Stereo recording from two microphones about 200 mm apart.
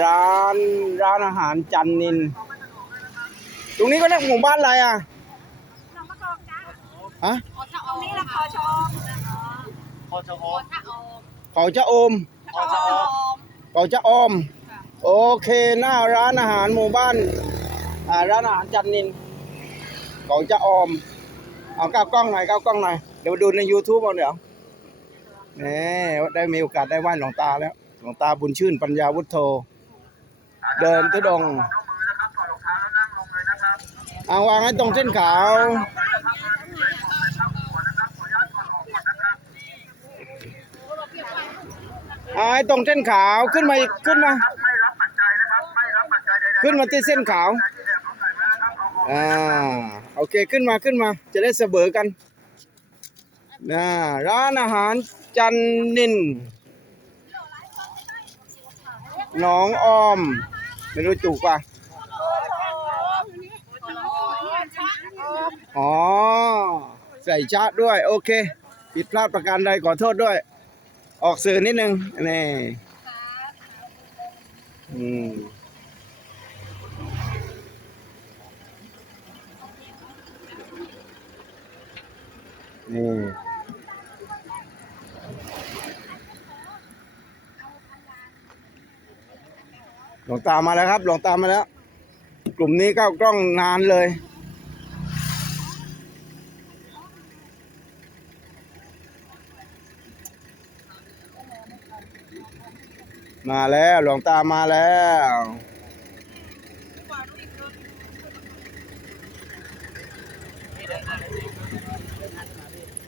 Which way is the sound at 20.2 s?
25° right (ahead or behind).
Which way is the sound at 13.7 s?
25° right (ahead or behind).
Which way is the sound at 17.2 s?
60° right (ahead or behind).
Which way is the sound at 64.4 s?
30° right (ahead or behind).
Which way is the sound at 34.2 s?
25° right (ahead or behind).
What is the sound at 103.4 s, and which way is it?
Speech, 10° left (ahead or behind).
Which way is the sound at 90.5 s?
10° left (ahead or behind).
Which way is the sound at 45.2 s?
65° right (ahead or behind).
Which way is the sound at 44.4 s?
65° right (ahead or behind).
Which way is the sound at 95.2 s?
50° left (ahead or behind).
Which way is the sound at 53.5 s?
20° left (ahead or behind).